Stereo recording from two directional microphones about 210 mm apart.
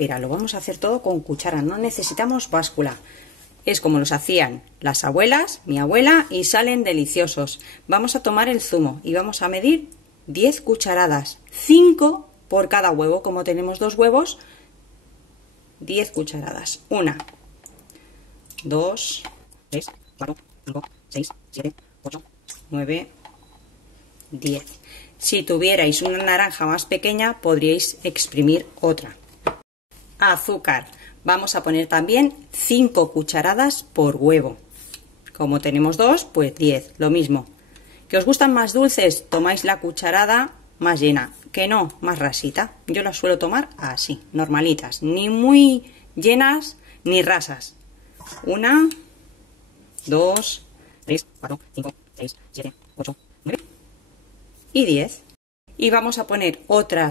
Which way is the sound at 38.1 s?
45° left (ahead or behind).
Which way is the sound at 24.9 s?
45° left (ahead or behind).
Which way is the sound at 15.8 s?
40° left (ahead or behind).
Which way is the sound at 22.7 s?
40° left (ahead or behind).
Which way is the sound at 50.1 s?
40° left (ahead or behind).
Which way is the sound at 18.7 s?
40° left (ahead or behind).